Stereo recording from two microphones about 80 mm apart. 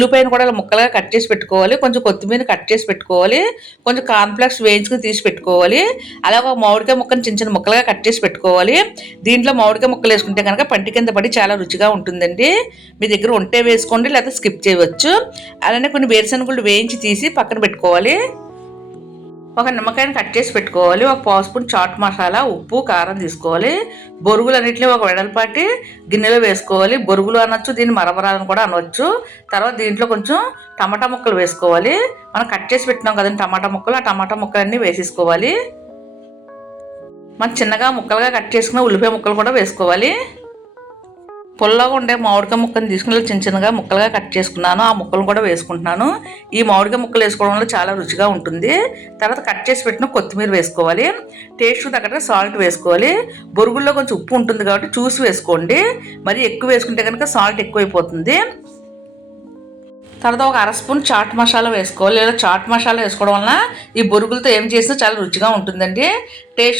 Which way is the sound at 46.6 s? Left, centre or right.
Centre.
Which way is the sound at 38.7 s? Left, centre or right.
Left.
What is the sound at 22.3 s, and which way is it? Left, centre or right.
Speech, centre.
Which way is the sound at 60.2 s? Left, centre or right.
Centre.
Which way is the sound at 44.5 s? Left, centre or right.
Left.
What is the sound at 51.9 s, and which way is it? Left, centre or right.
A man's voice, centre.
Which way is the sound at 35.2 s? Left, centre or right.
Centre.